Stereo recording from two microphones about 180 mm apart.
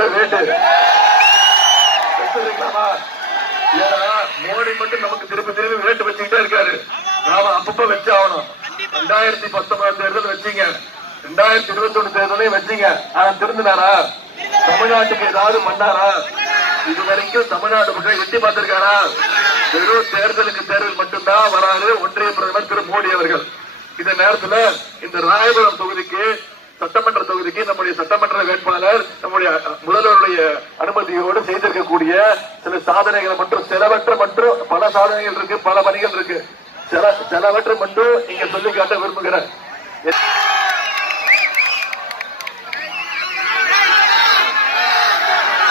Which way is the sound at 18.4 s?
5° right (ahead or behind).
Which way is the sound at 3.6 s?
65° right (ahead or behind).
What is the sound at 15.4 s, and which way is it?
A man's voice, 10° right (ahead or behind).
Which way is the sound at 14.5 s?
65° right (ahead or behind).